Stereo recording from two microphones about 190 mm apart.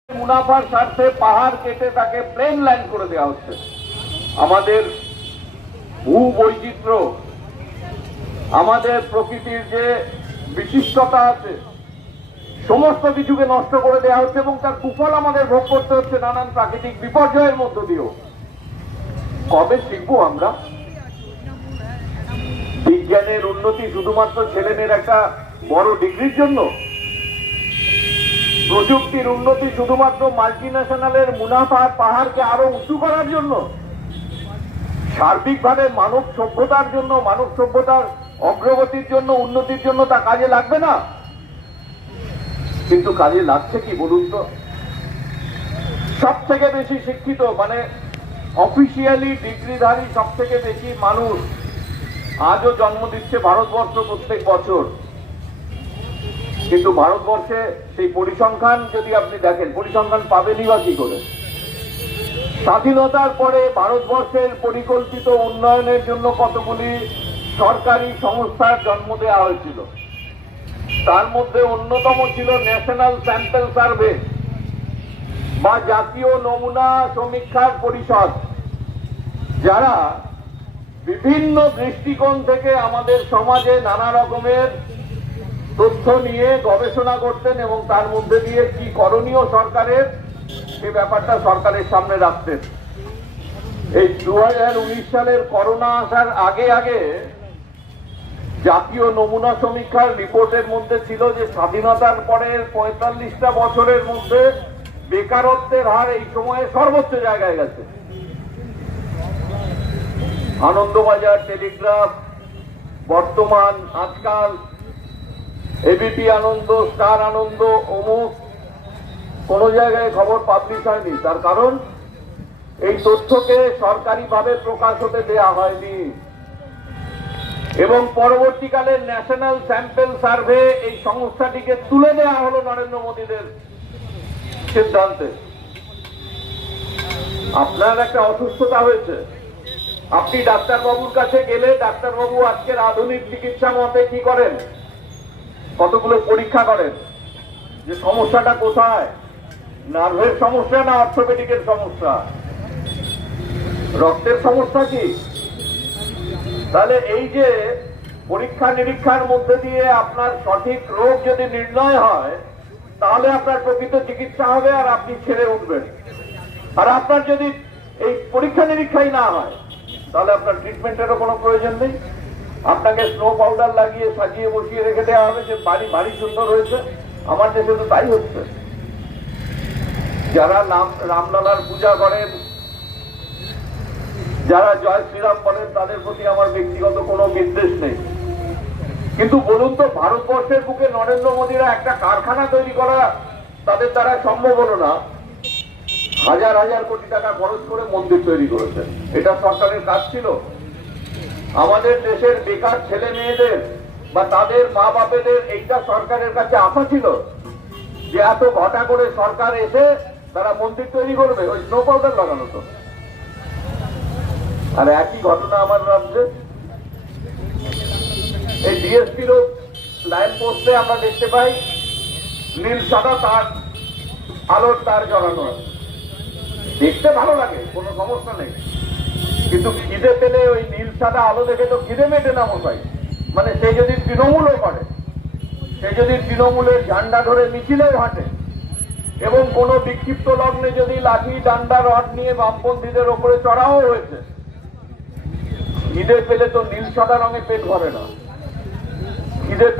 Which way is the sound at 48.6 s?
15° right (ahead or behind).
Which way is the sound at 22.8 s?
20° right (ahead or behind).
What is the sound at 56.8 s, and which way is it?
Speech, 20° right (ahead or behind).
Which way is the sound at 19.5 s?
20° right (ahead or behind).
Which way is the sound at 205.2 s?
20° right (ahead or behind).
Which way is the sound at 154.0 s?
20° right (ahead or behind).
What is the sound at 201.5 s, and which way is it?
A man's voice, 20° right (ahead or behind).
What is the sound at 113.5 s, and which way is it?
A man's voice, 15° right (ahead or behind).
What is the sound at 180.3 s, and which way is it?
Speech, 20° right (ahead or behind).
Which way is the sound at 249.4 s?
15° right (ahead or behind).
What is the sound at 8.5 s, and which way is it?
Speech, 15° right (ahead or behind).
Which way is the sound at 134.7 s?
15° right (ahead or behind).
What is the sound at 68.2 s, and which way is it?
Speech, 15° right (ahead or behind).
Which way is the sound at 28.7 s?
25° right (ahead or behind).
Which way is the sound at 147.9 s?
15° right (ahead or behind).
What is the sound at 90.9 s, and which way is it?
A man's voice, 15° right (ahead or behind).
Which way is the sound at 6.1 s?
15° right (ahead or behind).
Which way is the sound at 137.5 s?
20° right (ahead or behind).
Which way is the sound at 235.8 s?
15° right (ahead or behind).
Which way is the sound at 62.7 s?
15° right (ahead or behind).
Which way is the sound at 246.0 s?
15° right (ahead or behind).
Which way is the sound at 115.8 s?
15° right (ahead or behind).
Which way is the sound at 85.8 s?
15° right (ahead or behind).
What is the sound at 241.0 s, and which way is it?
A man's voice, 15° right (ahead or behind).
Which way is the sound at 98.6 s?
20° right (ahead or behind).